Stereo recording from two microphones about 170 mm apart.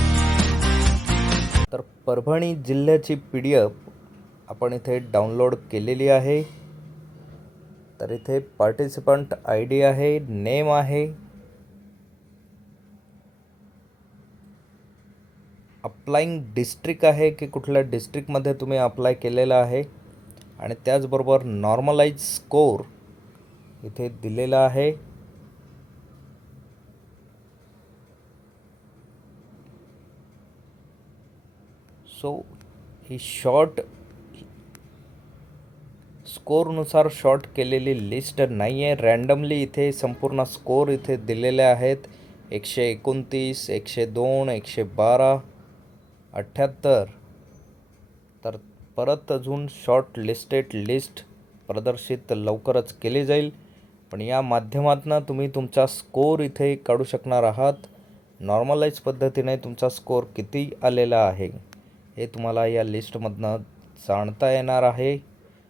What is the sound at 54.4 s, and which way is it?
Speech, 10° right (ahead or behind).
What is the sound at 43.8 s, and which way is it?
Speech, centre (ahead or behind).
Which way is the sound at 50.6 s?
25° right (ahead or behind).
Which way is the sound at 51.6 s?
10° left (ahead or behind).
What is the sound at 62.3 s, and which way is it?
Speech, 20° right (ahead or behind).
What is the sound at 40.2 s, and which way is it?
Speech, 10° right (ahead or behind).